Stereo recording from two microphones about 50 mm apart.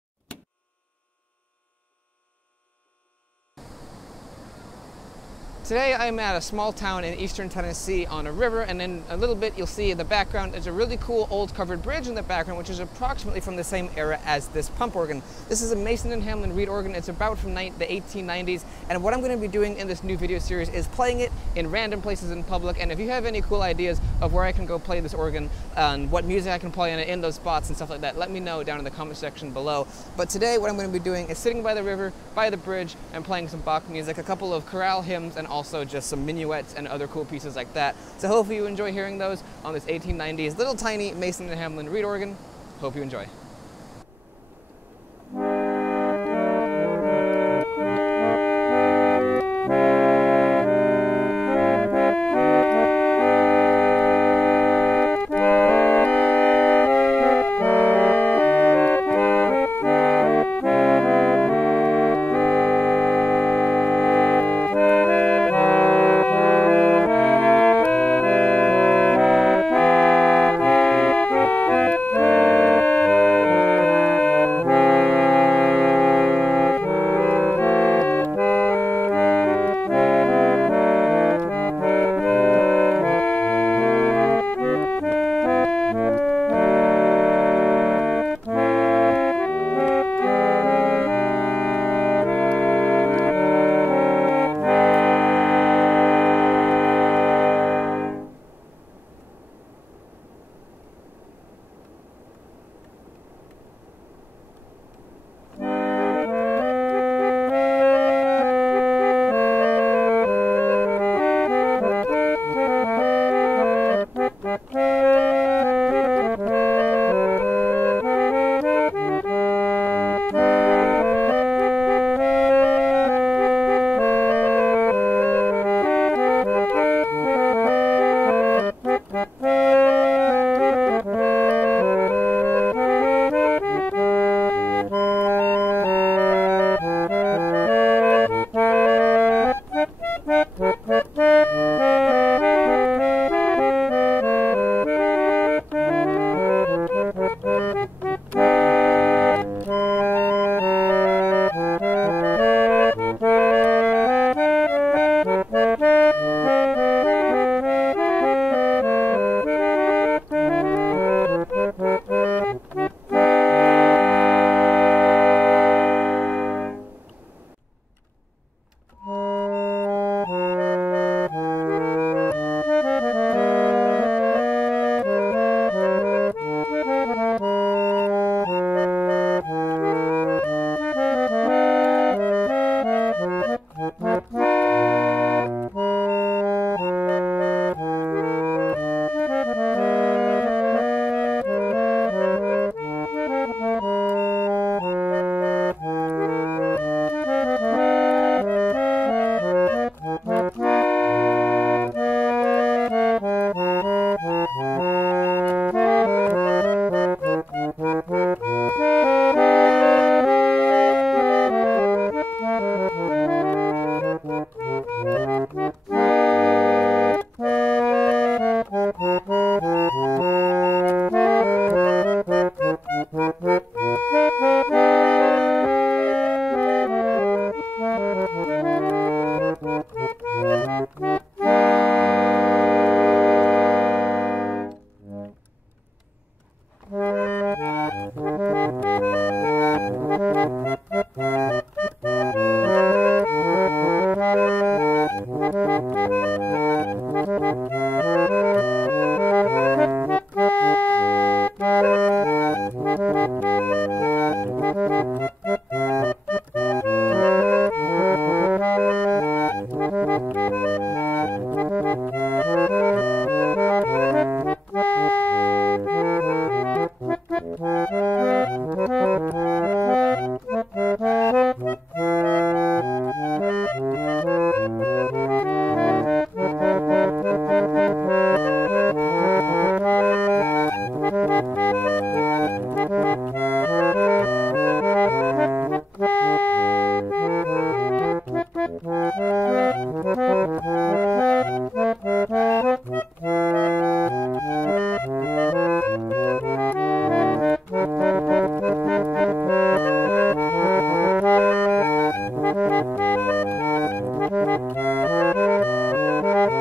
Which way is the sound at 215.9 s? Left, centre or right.
Centre.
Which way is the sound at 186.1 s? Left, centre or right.
Right.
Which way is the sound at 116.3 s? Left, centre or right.
Centre.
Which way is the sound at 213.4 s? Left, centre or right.
Left.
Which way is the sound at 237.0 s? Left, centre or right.
Left.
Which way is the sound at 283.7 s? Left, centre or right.
Left.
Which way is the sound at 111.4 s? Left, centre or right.
Centre.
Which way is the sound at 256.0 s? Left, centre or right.
Left.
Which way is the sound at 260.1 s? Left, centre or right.
Left.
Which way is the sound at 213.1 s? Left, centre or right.
Centre.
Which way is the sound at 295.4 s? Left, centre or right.
Left.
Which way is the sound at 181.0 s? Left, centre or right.
Centre.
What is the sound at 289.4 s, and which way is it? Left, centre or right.
Music, centre.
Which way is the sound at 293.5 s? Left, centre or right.
Left.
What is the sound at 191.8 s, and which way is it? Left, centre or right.
Music, centre.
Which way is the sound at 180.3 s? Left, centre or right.
Left.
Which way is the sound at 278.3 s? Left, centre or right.
Left.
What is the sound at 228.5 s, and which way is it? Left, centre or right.
Music, centre.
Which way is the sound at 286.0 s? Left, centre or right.
Left.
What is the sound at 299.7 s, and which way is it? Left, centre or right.
Music, left.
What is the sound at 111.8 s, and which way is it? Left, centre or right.
Music, left.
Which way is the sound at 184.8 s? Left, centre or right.
Centre.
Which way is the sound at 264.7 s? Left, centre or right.
Left.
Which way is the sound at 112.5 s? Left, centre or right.
Centre.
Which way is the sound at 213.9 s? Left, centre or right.
Left.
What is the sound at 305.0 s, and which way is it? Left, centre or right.
Music, left.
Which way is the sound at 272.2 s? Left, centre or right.
Left.